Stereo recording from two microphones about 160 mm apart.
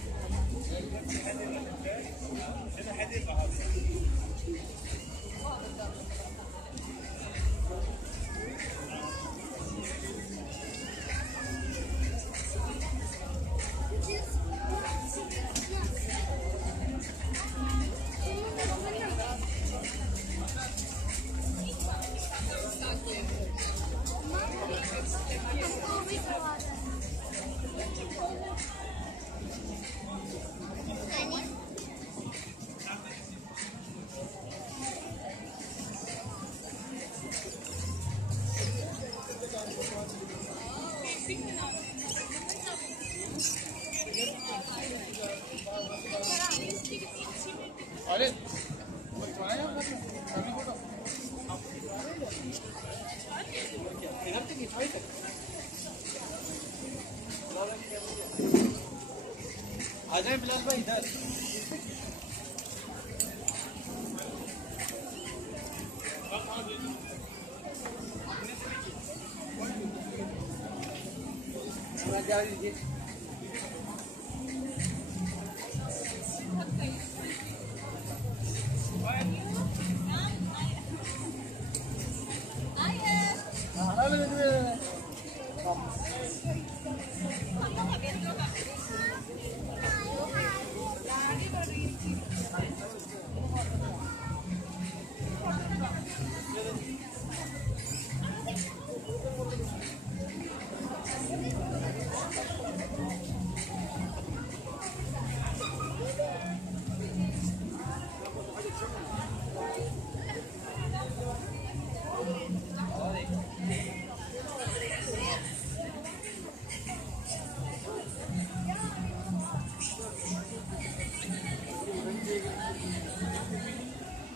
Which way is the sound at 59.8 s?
65° left (ahead or behind).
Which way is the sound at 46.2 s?
60° left (ahead or behind).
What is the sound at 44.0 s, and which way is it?
Music, 60° left (ahead or behind).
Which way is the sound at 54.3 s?
55° left (ahead or behind).